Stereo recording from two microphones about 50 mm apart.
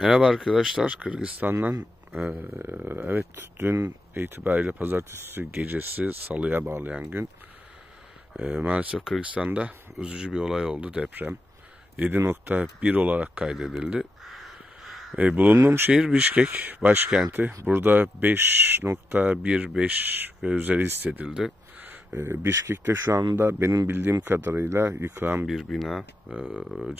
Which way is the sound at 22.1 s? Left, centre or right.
Right.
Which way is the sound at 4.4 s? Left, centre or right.
Right.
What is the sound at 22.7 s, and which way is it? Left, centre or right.
Speech, right.